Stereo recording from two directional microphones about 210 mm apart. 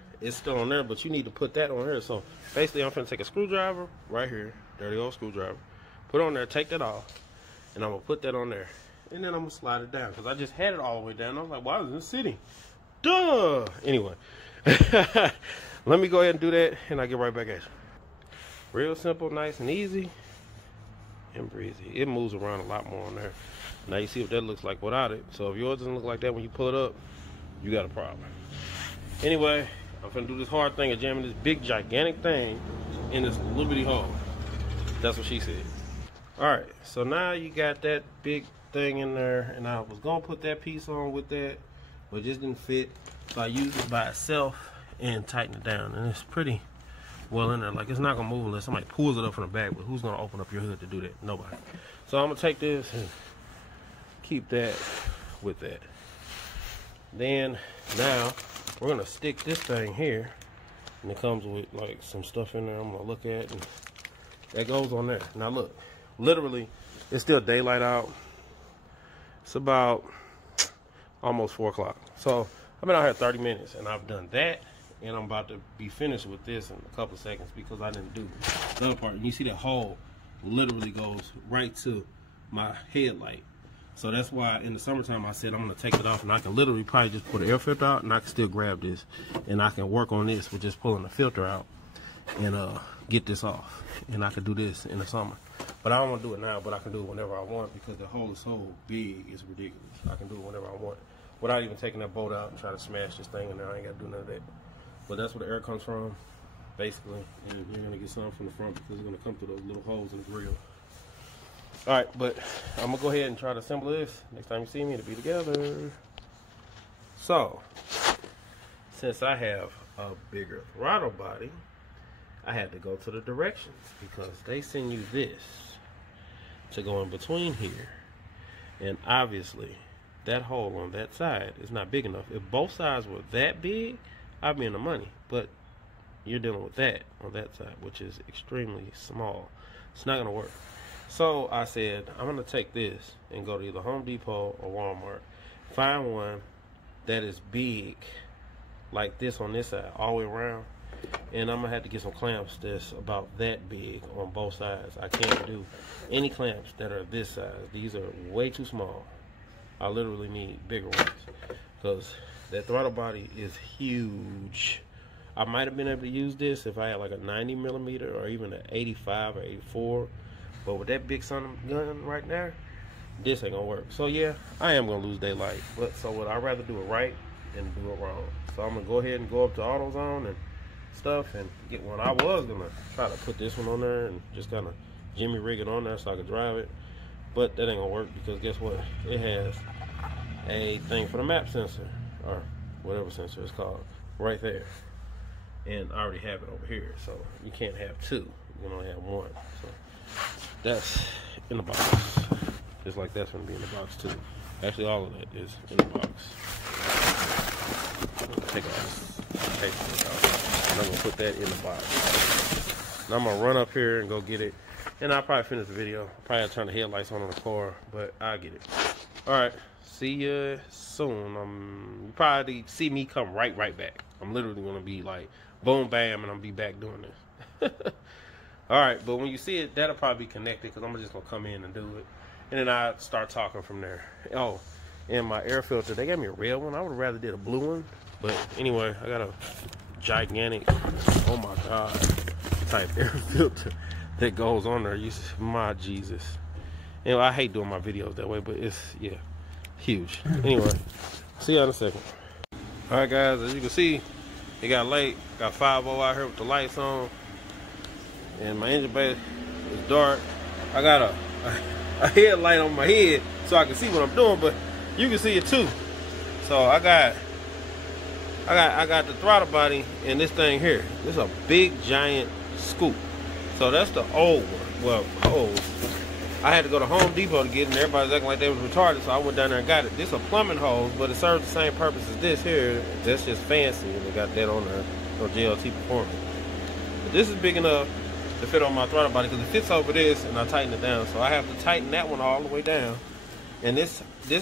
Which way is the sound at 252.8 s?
5° right (ahead or behind).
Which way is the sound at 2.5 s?
10° right (ahead or behind).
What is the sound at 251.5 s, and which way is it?
Speech, 30° left (ahead or behind).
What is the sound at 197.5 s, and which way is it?
Speech, 20° right (ahead or behind).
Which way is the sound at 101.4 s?
15° left (ahead or behind).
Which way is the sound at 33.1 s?
30° left (ahead or behind).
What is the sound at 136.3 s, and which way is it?
Speech, 20° right (ahead or behind).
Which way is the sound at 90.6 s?
15° left (ahead or behind).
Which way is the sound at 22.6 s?
Centre (ahead or behind).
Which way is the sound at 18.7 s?
5° left (ahead or behind).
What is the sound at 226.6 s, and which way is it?
Speech, centre (ahead or behind).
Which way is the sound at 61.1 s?
25° right (ahead or behind).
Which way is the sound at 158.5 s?
25° right (ahead or behind).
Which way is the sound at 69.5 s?
5° right (ahead or behind).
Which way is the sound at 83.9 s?
40° left (ahead or behind).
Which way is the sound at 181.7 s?
15° right (ahead or behind).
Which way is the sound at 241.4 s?
20° left (ahead or behind).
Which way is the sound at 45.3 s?
5° right (ahead or behind).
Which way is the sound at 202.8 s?
15° right (ahead or behind).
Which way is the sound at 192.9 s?
25° right (ahead or behind).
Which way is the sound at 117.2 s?
10° right (ahead or behind).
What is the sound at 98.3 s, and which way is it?
Speech, 55° left (ahead or behind).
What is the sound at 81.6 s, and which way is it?
A man's voice, 55° left (ahead or behind).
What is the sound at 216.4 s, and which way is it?
Speech, 25° right (ahead or behind).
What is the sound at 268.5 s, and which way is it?
A man's voice, 5° right (ahead or behind).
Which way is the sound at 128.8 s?
20° right (ahead or behind).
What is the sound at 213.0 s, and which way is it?
Speech, 15° right (ahead or behind).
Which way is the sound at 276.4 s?
5° right (ahead or behind).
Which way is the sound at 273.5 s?
5° right (ahead or behind).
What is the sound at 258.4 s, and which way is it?
Speech, 15° right (ahead or behind).